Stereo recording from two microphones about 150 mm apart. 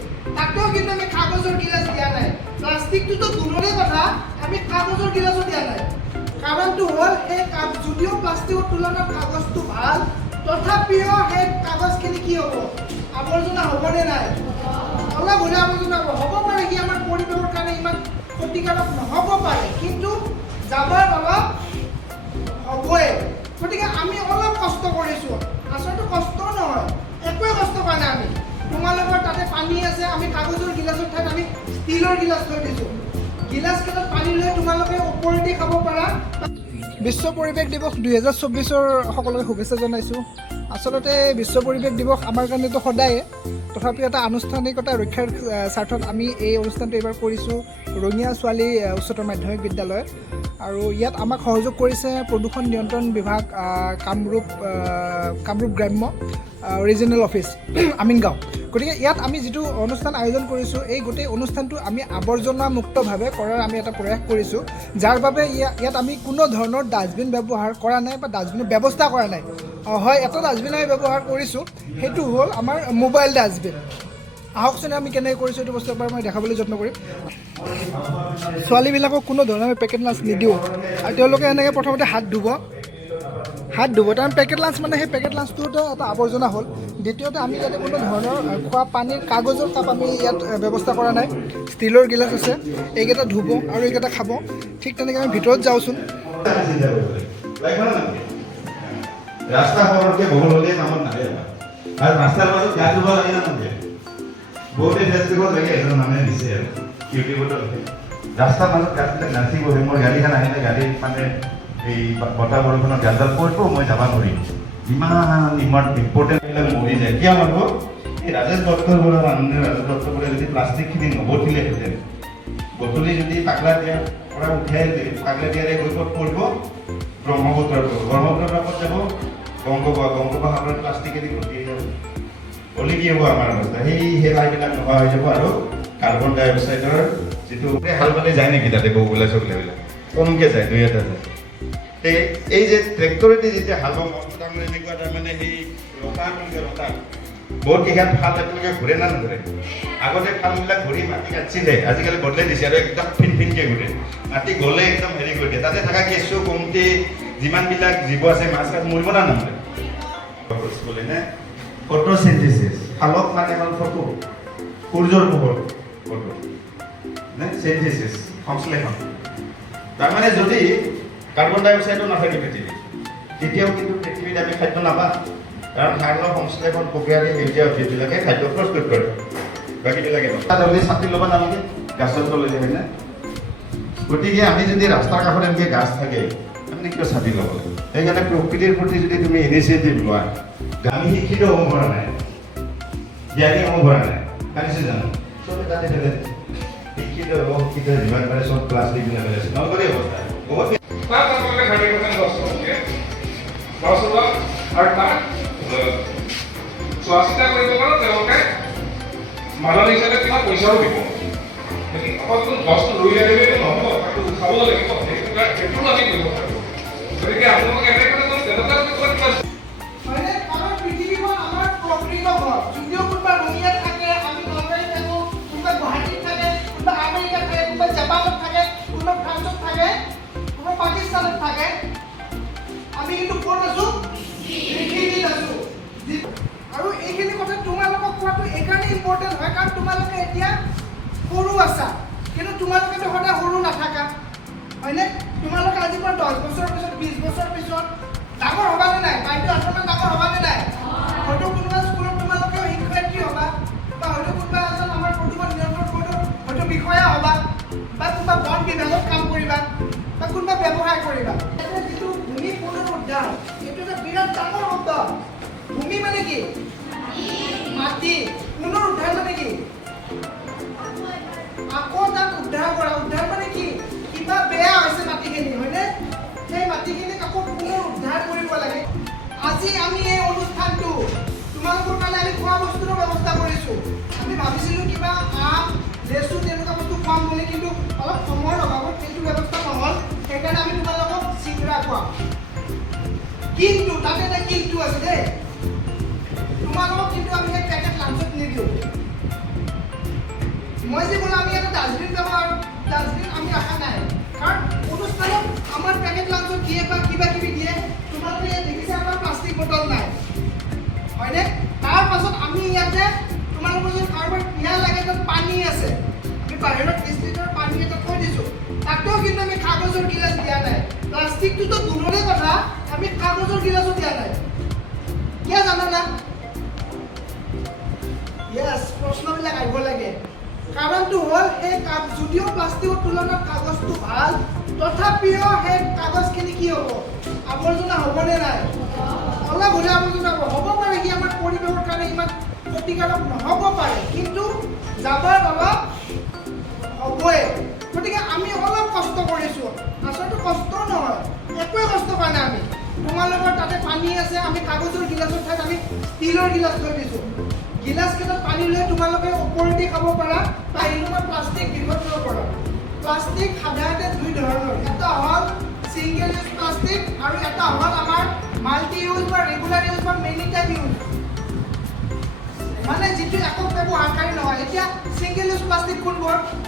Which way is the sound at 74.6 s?
10° right (ahead or behind).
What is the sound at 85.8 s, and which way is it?
Speech, 15° left (ahead or behind).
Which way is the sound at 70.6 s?
5° right (ahead or behind).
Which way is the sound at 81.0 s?
15° right (ahead or behind).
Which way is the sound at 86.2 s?
Centre (ahead or behind).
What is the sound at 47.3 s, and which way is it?
Speech, 20° right (ahead or behind).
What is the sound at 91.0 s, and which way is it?
A man's voice, 10° right (ahead or behind).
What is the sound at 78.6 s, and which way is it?
Speech, 15° right (ahead or behind).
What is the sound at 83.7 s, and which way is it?
A man's voice, 5° right (ahead or behind).